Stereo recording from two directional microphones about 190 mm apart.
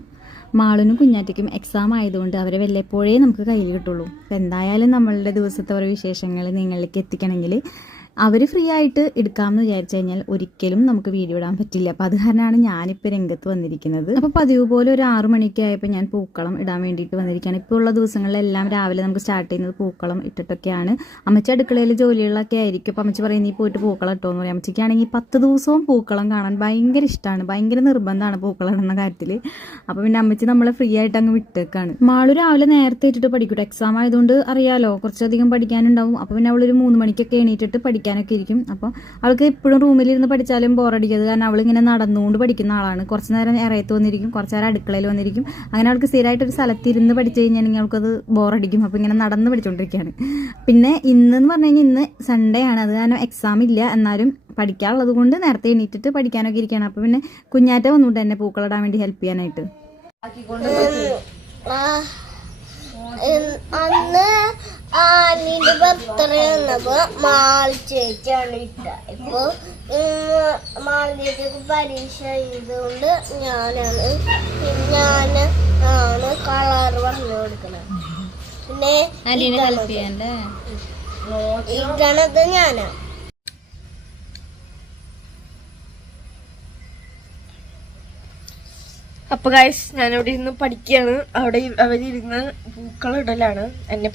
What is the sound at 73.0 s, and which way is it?
A child's voice, 25° right (ahead or behind).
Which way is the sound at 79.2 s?
30° left (ahead or behind).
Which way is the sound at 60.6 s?
15° right (ahead or behind).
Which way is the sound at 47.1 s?
15° left (ahead or behind).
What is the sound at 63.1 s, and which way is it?
Child singing, 20° right (ahead or behind).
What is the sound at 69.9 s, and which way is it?
Child singing, 20° right (ahead or behind).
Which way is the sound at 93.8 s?
20° right (ahead or behind).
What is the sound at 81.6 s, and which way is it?
A woman's voice, 25° right (ahead or behind).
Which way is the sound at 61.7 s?
20° right (ahead or behind).